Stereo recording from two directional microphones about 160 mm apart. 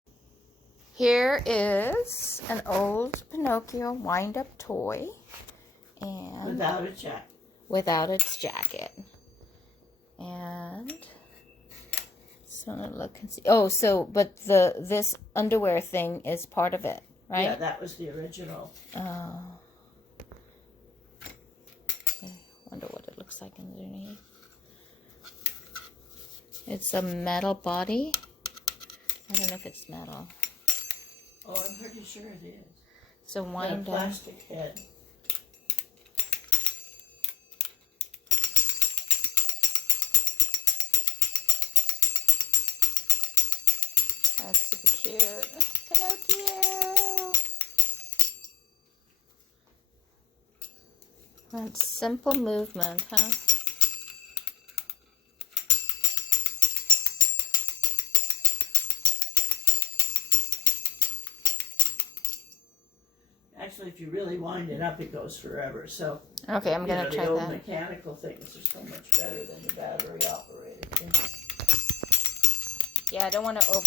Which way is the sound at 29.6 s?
15° left (ahead or behind).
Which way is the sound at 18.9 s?
15° left (ahead or behind).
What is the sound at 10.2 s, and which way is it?
A woman's voice, 5° left (ahead or behind).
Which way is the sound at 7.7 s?
25° left (ahead or behind).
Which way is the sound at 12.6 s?
15° left (ahead or behind).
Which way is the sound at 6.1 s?
20° left (ahead or behind).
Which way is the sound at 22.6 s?
10° left (ahead or behind).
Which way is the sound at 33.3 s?
5° left (ahead or behind).